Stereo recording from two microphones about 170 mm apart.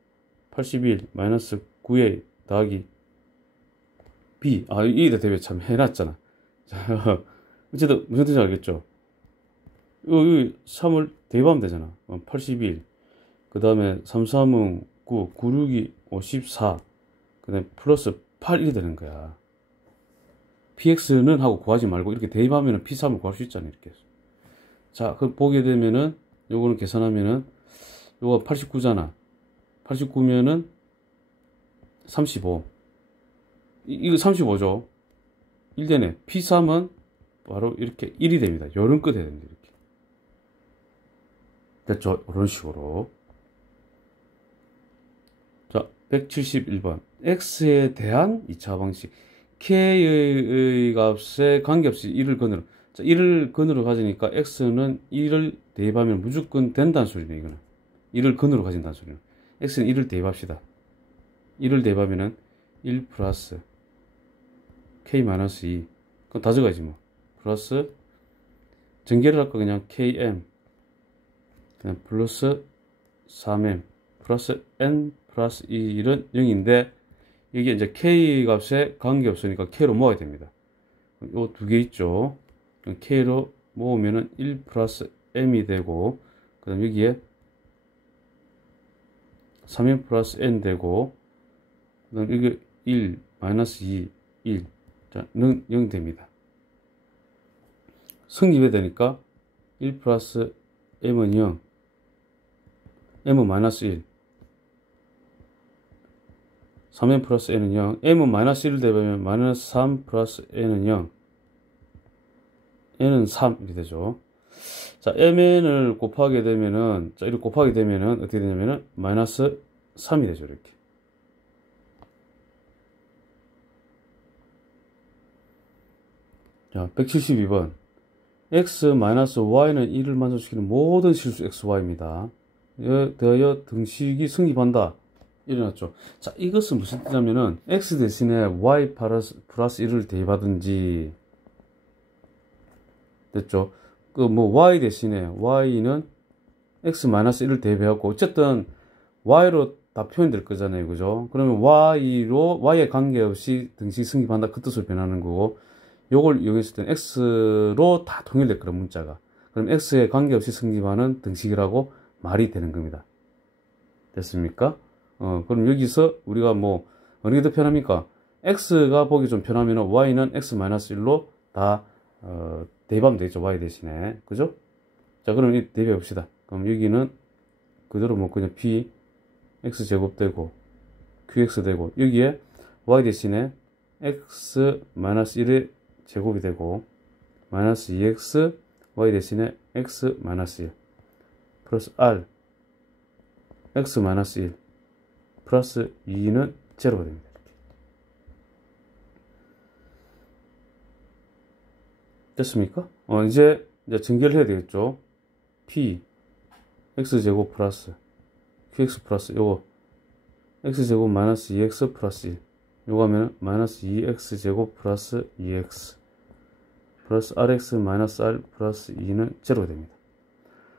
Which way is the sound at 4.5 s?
35° right (ahead or behind).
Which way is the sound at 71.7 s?
35° right (ahead or behind).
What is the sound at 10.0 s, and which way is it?
Speech, 40° right (ahead or behind).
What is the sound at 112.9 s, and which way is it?
Speech, 35° right (ahead or behind).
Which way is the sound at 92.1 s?
40° right (ahead or behind).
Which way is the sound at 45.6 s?
40° right (ahead or behind).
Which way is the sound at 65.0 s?
35° right (ahead or behind).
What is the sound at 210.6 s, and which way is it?
Speech, 20° right (ahead or behind).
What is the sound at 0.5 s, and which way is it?
Speech, 40° right (ahead or behind).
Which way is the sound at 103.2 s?
35° right (ahead or behind).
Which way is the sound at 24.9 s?
35° right (ahead or behind).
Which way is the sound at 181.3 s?
25° right (ahead or behind).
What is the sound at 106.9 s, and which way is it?
Speech, 35° right (ahead or behind).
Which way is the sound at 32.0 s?
35° right (ahead or behind).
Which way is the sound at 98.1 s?
35° right (ahead or behind).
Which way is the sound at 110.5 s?
35° right (ahead or behind).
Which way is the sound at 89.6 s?
35° right (ahead or behind).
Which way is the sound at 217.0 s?
20° right (ahead or behind).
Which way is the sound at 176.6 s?
30° right (ahead or behind).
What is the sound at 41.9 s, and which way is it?
Speech, 20° right (ahead or behind).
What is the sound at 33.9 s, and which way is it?
Speech, 35° right (ahead or behind).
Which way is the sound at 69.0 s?
35° right (ahead or behind).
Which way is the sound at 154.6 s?
25° right (ahead or behind).